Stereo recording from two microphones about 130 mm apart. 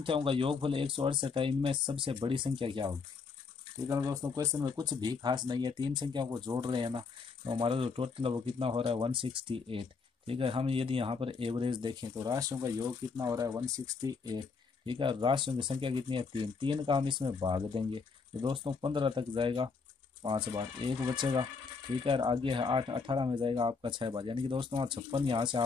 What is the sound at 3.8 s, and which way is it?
Speech, 25° right (ahead or behind).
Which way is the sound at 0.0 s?
40° right (ahead or behind).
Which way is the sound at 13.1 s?
20° right (ahead or behind).